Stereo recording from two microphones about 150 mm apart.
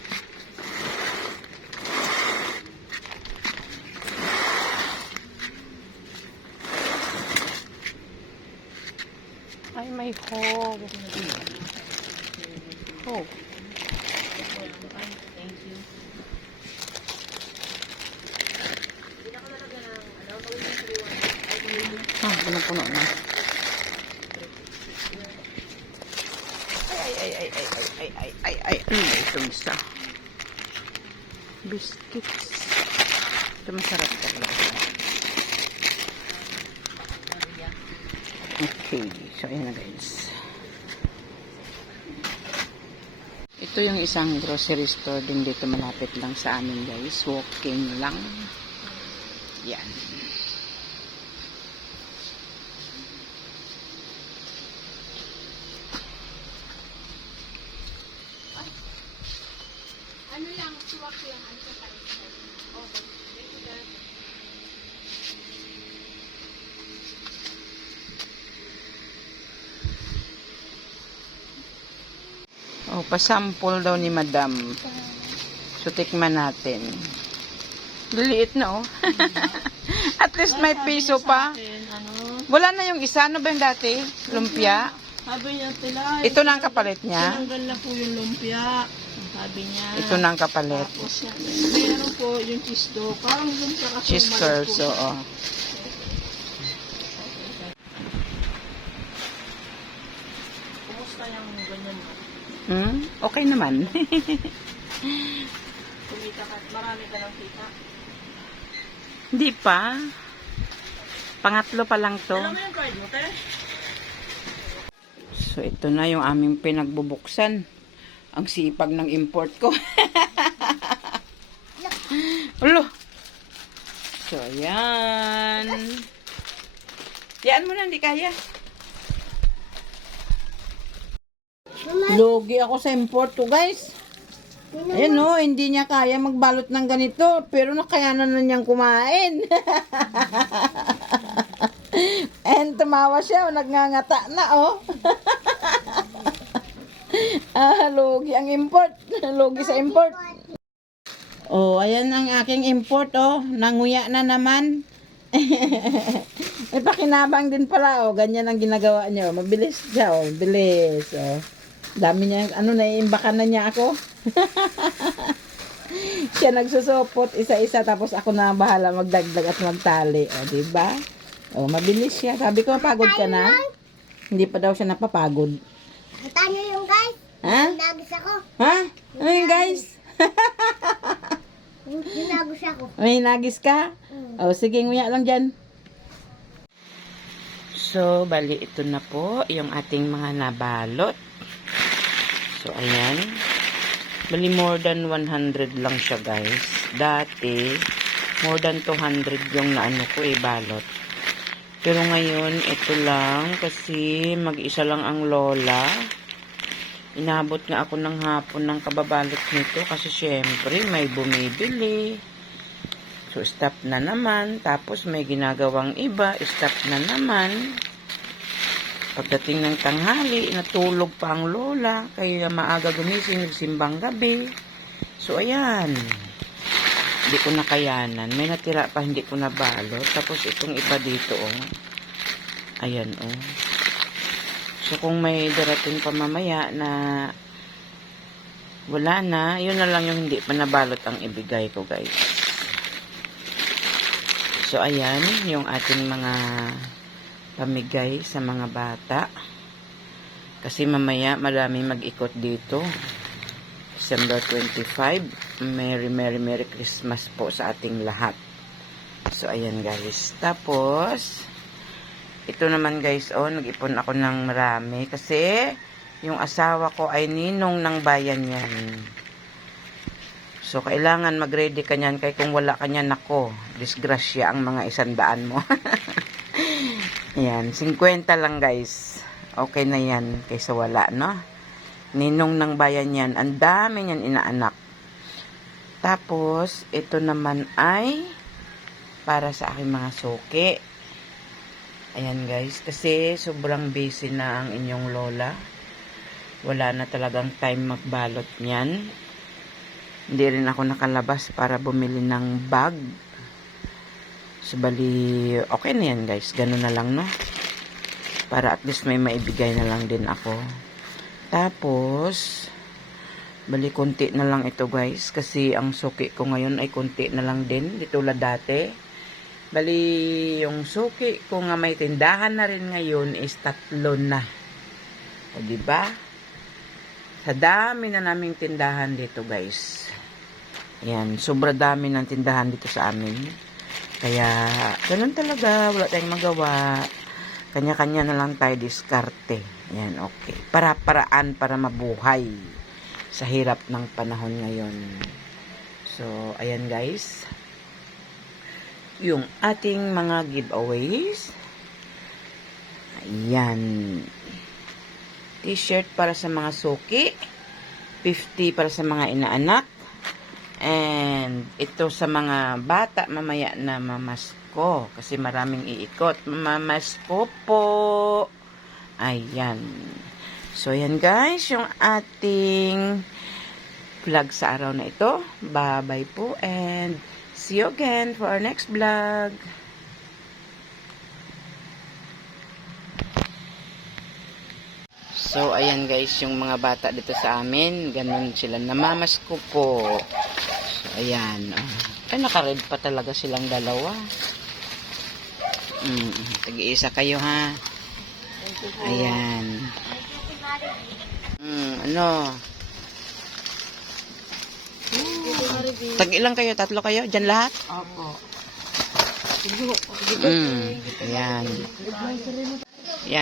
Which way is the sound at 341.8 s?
15° left (ahead or behind).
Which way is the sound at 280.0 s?
25° left (ahead or behind).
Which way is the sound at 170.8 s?
50° right (ahead or behind).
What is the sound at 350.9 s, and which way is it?
A woman's voice, 20° left (ahead or behind).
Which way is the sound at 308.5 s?
30° left (ahead or behind).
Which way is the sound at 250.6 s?
5° right (ahead or behind).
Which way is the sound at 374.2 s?
15° left (ahead or behind).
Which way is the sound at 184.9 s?
30° right (ahead or behind).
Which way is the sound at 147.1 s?
35° right (ahead or behind).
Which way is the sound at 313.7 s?
30° left (ahead or behind).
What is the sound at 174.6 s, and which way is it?
A child's voice, 40° right (ahead or behind).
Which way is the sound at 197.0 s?
Centre (ahead or behind).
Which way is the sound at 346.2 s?
Centre (ahead or behind).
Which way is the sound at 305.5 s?
30° left (ahead or behind).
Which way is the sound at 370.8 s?
30° left (ahead or behind).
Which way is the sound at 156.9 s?
30° right (ahead or behind).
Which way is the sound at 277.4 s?
25° left (ahead or behind).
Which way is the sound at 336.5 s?
35° left (ahead or behind).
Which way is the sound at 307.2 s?
55° left (ahead or behind).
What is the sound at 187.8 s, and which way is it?
Speech, 15° right (ahead or behind).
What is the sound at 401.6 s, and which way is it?
Speech, 10° right (ahead or behind).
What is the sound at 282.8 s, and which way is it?
A man's voice, 35° left (ahead or behind).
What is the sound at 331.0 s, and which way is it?
Speech, 20° left (ahead or behind).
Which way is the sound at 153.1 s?
50° right (ahead or behind).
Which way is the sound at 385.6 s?
20° right (ahead or behind).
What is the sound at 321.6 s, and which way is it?
Speech, 15° left (ahead or behind).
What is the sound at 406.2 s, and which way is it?
Speech, centre (ahead or behind).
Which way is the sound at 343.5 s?
20° left (ahead or behind).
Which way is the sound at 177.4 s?
30° right (ahead or behind).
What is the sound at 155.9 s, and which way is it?
Speech, 45° right (ahead or behind).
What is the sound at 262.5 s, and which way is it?
Speech, 10° left (ahead or behind).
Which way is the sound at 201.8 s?
5° left (ahead or behind).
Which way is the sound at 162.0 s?
20° right (ahead or behind).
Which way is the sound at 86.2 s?
Centre (ahead or behind).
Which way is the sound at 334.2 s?
40° left (ahead or behind).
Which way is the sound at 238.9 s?
10° right (ahead or behind).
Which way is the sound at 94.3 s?
Centre (ahead or behind).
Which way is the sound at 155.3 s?
30° right (ahead or behind).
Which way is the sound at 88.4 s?
50° right (ahead or behind).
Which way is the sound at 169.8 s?
30° right (ahead or behind).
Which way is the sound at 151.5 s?
45° right (ahead or behind).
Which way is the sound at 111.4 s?
5° left (ahead or behind).